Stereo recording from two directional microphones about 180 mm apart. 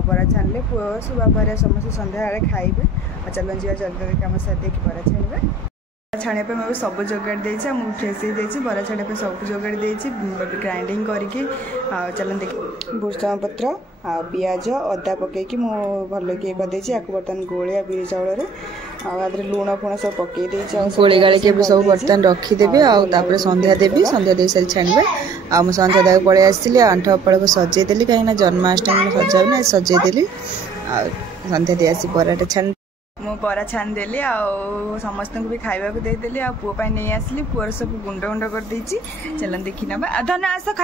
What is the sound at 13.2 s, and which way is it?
Speech, centre (ahead or behind).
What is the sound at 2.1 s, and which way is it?
Speech, 10° left (ahead or behind).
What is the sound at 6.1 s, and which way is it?
Speech, 5° left (ahead or behind).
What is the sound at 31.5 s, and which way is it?
Speech, 20° right (ahead or behind).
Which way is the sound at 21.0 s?
30° right (ahead or behind).